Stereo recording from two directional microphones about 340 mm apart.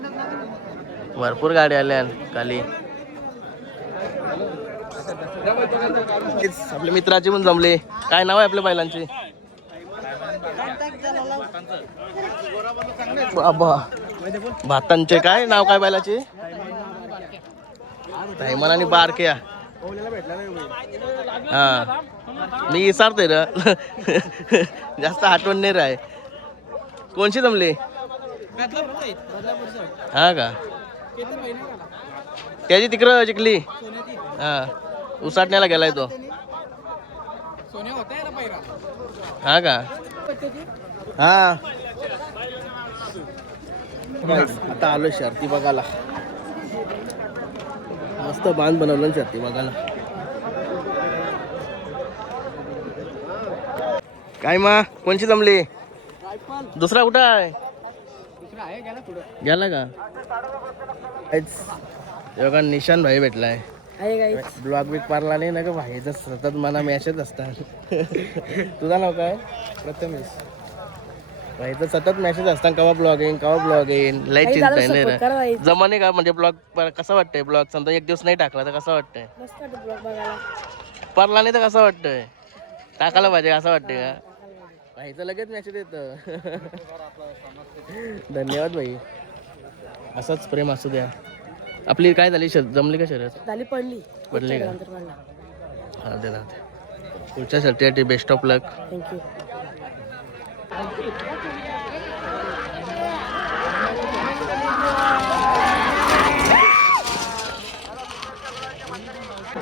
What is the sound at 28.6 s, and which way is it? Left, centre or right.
Speech, left.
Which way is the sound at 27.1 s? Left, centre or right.
Centre.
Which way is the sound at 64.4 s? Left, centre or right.
Centre.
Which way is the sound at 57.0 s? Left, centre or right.
Left.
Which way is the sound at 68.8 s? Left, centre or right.
Centre.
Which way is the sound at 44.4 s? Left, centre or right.
Centre.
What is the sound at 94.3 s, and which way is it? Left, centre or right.
Speech, right.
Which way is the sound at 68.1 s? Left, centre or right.
Right.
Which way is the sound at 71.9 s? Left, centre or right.
Centre.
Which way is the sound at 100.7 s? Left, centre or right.
Centre.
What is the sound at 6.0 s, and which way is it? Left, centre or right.
A man's voice, centre.